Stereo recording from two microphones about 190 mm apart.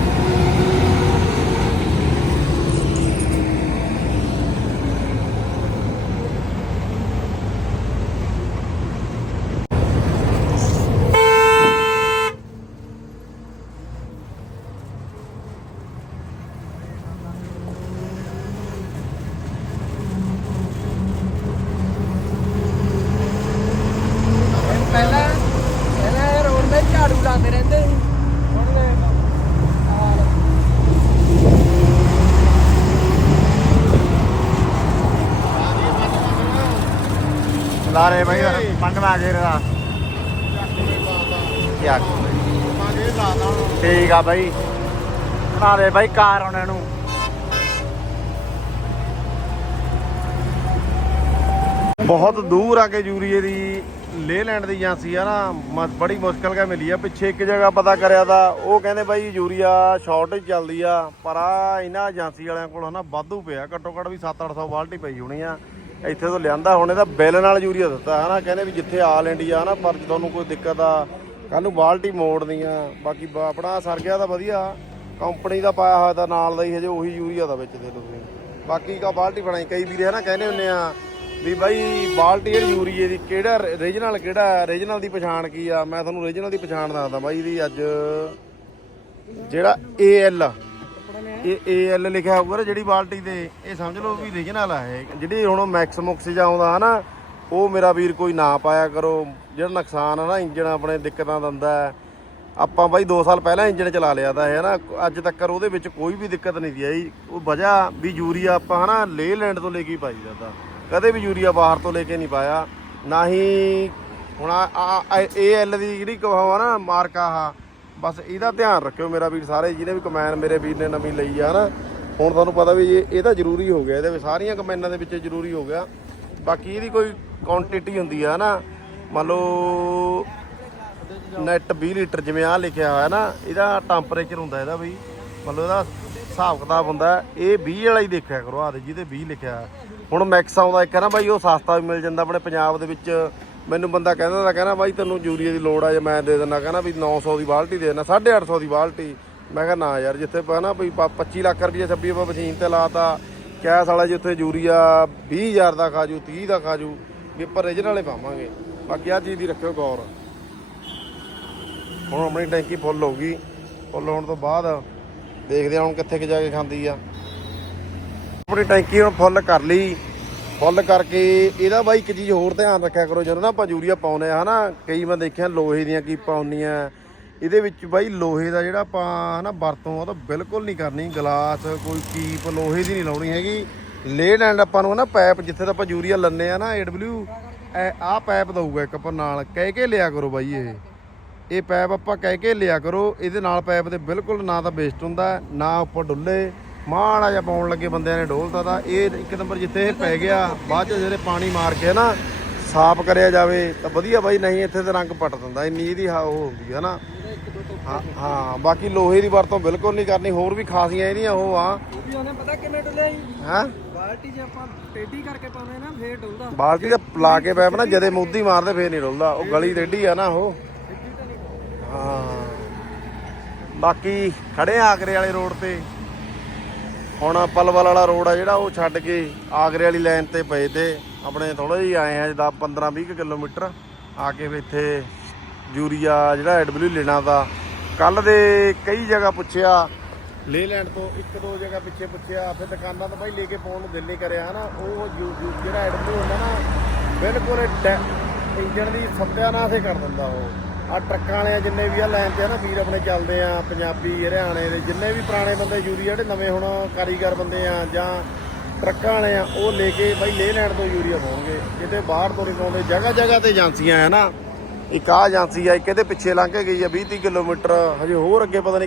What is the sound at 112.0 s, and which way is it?
Speech, centre (ahead or behind).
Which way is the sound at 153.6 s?
15° left (ahead or behind).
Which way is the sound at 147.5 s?
10° right (ahead or behind).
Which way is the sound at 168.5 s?
Centre (ahead or behind).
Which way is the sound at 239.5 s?
30° left (ahead or behind).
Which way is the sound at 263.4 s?
55° left (ahead or behind).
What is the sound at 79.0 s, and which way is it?
Speech, centre (ahead or behind).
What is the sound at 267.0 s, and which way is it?
Speech, centre (ahead or behind).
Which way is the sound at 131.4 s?
Centre (ahead or behind).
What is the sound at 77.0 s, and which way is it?
Speech, 5° left (ahead or behind).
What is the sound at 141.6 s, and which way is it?
Speech, 10° right (ahead or behind).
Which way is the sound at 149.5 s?
15° right (ahead or behind).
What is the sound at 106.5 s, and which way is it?
Speech, 5° left (ahead or behind).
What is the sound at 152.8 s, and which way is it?
Speech, 10° right (ahead or behind).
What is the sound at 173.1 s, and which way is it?
Speech, 20° right (ahead or behind).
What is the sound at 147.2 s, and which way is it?
Speech, 5° left (ahead or behind).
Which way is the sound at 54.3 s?
Centre (ahead or behind).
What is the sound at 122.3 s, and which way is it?
A man's voice, 35° right (ahead or behind).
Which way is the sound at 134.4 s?
Centre (ahead or behind).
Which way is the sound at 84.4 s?
10° right (ahead or behind).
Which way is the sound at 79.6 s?
15° left (ahead or behind).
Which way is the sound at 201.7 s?
5° right (ahead or behind).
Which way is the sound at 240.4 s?
40° left (ahead or behind).